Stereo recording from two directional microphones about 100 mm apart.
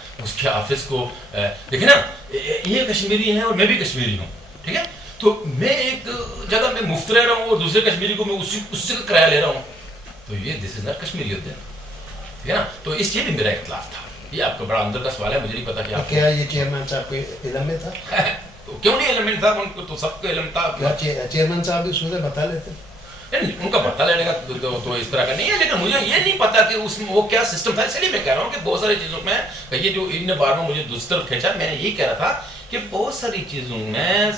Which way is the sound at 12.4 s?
5° left (ahead or behind).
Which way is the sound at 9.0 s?
Centre (ahead or behind).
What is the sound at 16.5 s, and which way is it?
Speech, 25° left (ahead or behind).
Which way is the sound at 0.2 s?
5° right (ahead or behind).